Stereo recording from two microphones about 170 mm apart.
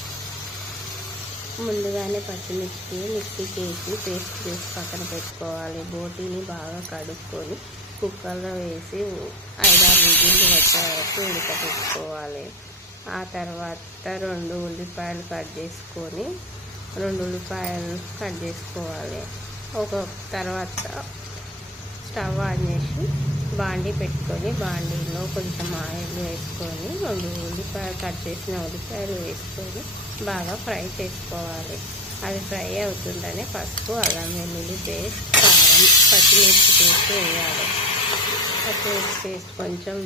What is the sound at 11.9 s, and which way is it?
A woman's voice, centre (ahead or behind).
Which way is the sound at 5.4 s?
Centre (ahead or behind).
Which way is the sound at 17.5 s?
Centre (ahead or behind).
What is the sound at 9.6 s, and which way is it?
Speech, 10° left (ahead or behind).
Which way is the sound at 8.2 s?
Centre (ahead or behind).